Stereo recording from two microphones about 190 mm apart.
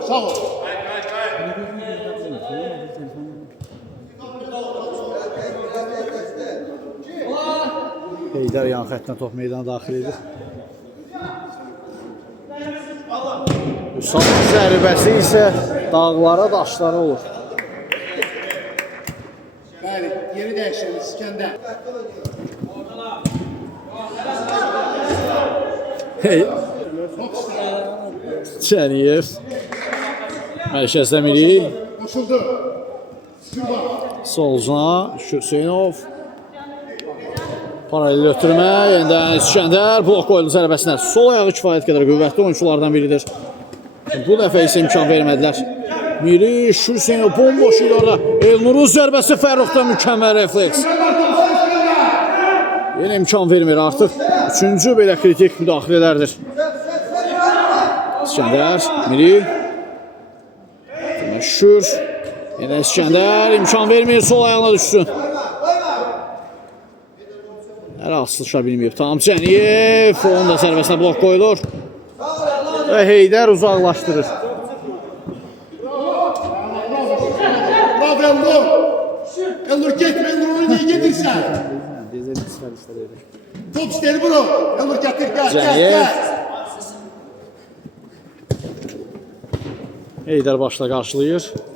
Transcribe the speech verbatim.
Sağ Heydər yan xəttinə top meydana daxil edir. Hüsamın zərbəsi isə dağlara, daşlara olur. Bəli, yeri dəyişir, İskəndər. Hey. Çəniyev. Məlikə Zəmiri. Solcuna, Hüseynov. Paralel ötürmə, yenidən İskəndər. Blok qoyuldu zərbəsinə. Sol ayağı kifayət qədər qüvvətli oyunculardan biridir. Bu dəfə isə imkan vermədilər. Miri, Hüseynov bomboş idi orada. Elnurun zərbəsi Fərruxda mükəmməl refleks. Yenə imkan vermir artıq. Üçüncü belə kritik müdaxilələrdir. İskəndər, Miri. Məşhur. Yenə İskəndər imkan vermir, sol ayağına düşsün. Hər asılışa bilməyib. Tam Cəniyev. Onun da zərbəsinə blok qoyulur. Və Heydər uzaqlaşdırır. Bravo Elnur. Elnur getmə, Elnur niyə gedirsən? Top istəyir bunu. Elnur gətir, gəl, gəl, gəl. Heydər başla qarşılayır.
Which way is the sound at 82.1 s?
5° left (ahead or behind).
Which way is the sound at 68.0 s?
35° left (ahead or behind).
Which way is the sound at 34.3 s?
30° left (ahead or behind).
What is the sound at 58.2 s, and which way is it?
A man's voice, 30° left (ahead or behind).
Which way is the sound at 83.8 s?
40° left (ahead or behind).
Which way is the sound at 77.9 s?
40° left (ahead or behind).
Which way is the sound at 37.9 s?
25° left (ahead or behind).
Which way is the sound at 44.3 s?
25° left (ahead or behind).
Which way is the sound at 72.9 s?
5° right (ahead or behind).